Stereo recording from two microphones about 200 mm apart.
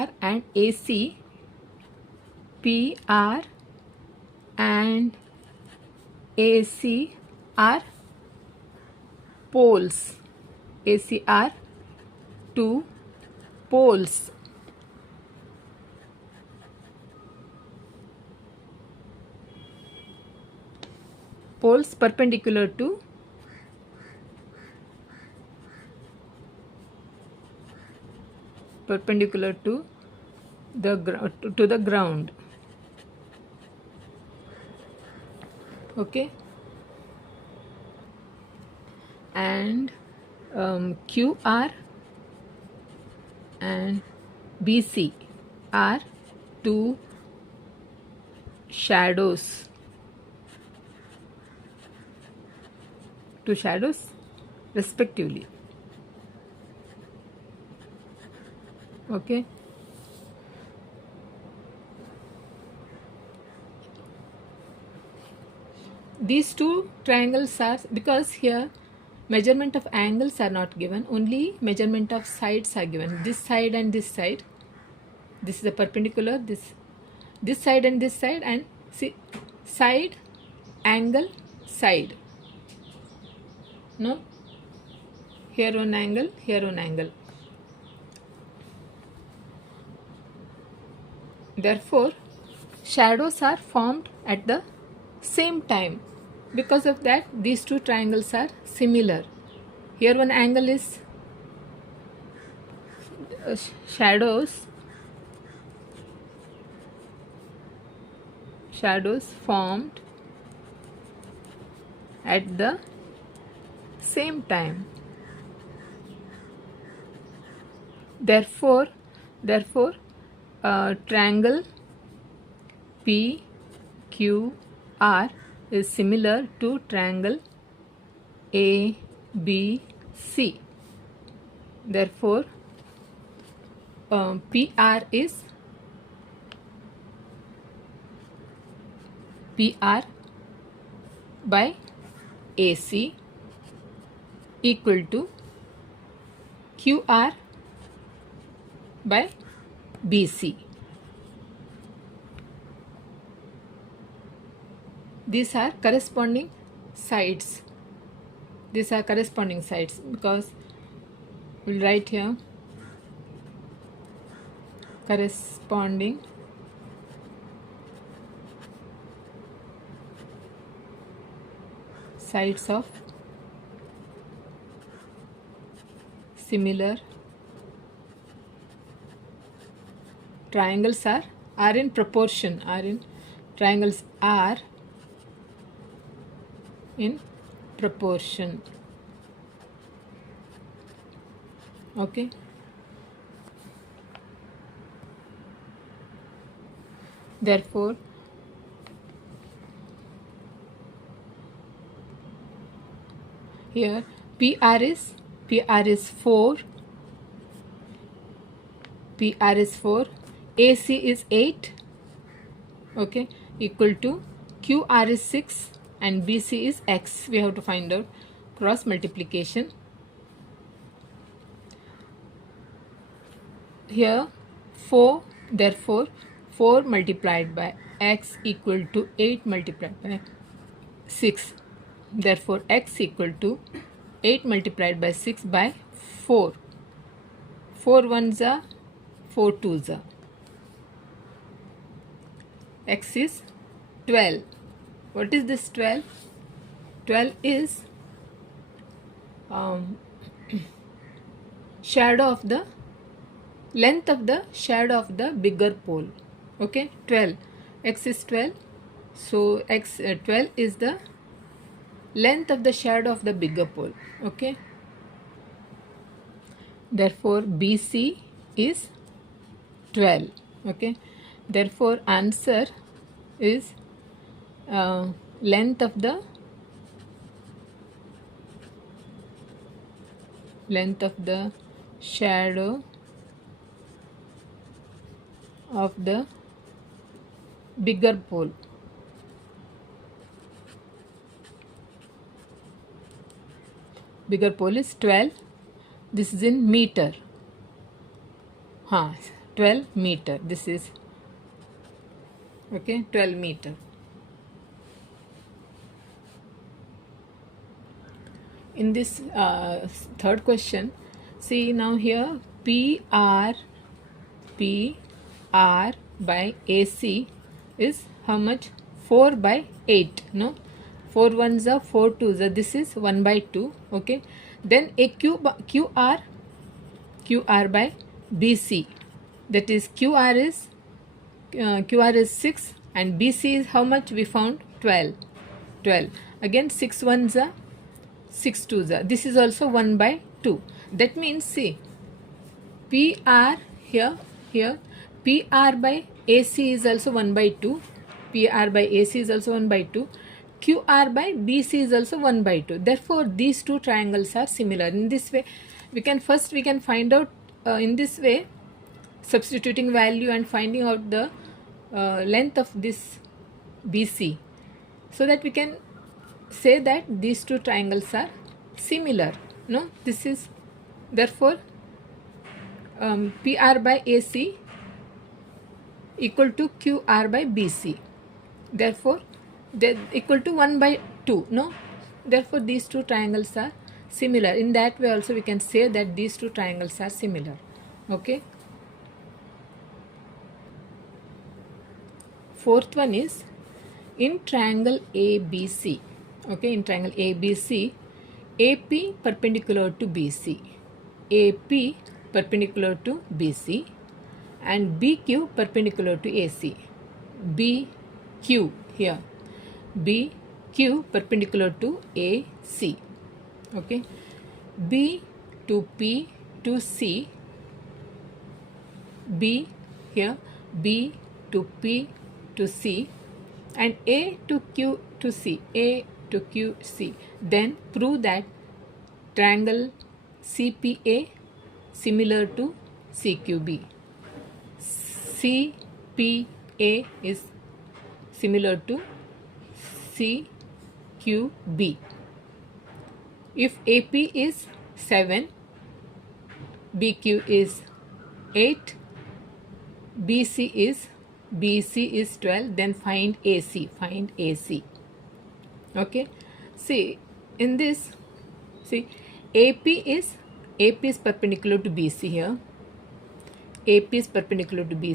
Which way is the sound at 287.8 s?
30° right (ahead or behind).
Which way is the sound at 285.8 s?
30° right (ahead or behind).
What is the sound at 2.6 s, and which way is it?
Speech, 10° right (ahead or behind).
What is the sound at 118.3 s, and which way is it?
A woman's voice, 10° right (ahead or behind).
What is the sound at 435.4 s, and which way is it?
A woman's voice, 40° right (ahead or behind).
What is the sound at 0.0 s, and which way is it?
A woman's voice, 15° right (ahead or behind).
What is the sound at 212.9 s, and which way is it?
A woman's voice, 30° right (ahead or behind).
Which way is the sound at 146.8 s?
35° right (ahead or behind).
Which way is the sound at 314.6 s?
35° right (ahead or behind).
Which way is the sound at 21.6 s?
15° right (ahead or behind).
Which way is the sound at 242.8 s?
40° right (ahead or behind).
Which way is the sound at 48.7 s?
10° right (ahead or behind).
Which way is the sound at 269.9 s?
25° right (ahead or behind).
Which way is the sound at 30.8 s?
15° right (ahead or behind).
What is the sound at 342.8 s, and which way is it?
A woman's voice, 40° right (ahead or behind).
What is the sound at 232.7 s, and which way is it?
A woman's voice, 30° right (ahead or behind).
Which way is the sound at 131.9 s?
10° right (ahead or behind).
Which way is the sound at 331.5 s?
35° right (ahead or behind).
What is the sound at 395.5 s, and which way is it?
A woman's voice, 40° right (ahead or behind).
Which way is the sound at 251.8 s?
35° right (ahead or behind).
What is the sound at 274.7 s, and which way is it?
A woman's voice, 25° right (ahead or behind).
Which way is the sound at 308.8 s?
40° right (ahead or behind).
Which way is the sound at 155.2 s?
35° right (ahead or behind).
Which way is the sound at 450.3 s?
40° right (ahead or behind).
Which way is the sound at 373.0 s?
40° right (ahead or behind).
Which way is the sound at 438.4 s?
40° right (ahead or behind).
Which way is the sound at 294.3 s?
30° right (ahead or behind).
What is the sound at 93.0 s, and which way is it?
A woman's voice, 15° right (ahead or behind).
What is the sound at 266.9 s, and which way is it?
A woman's voice, 20° right (ahead or behind).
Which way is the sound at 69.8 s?
40° right (ahead or behind).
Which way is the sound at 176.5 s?
30° right (ahead or behind).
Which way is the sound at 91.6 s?
35° right (ahead or behind).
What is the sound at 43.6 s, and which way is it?
Speech, 10° right (ahead or behind).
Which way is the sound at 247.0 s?
40° right (ahead or behind).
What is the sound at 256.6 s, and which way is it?
Speech, 40° right (ahead or behind).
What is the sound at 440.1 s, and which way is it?
A woman's voice, 40° right (ahead or behind).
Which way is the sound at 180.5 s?
35° right (ahead or behind).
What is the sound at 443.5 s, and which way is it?
A woman's voice, 40° right (ahead or behind).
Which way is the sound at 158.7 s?
40° right (ahead or behind).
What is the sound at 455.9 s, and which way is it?
A woman's voice, 40° right (ahead or behind).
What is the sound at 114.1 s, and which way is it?
A woman's voice, 10° right (ahead or behind).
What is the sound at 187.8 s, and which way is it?
A woman's voice, 35° right (ahead or behind).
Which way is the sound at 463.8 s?
40° right (ahead or behind).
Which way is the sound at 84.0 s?
30° right (ahead or behind).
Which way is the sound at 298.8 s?
25° right (ahead or behind).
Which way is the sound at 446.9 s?
40° right (ahead or behind).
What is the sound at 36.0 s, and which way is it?
Speech, 30° right (ahead or behind).